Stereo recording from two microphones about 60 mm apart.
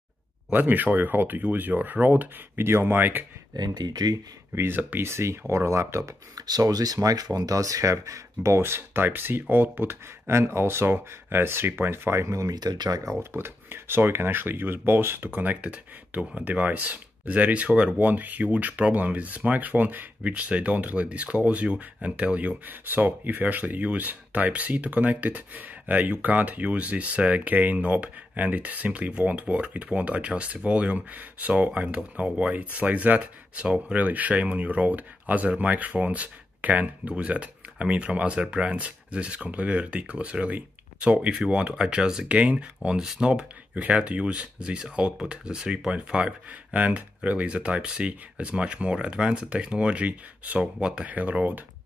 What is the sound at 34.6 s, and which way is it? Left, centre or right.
Speech, right.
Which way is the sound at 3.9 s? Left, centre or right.
Right.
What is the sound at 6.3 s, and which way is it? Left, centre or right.
Speech, right.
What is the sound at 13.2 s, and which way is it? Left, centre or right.
Speech, right.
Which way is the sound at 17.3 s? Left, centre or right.
Right.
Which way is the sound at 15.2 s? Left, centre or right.
Right.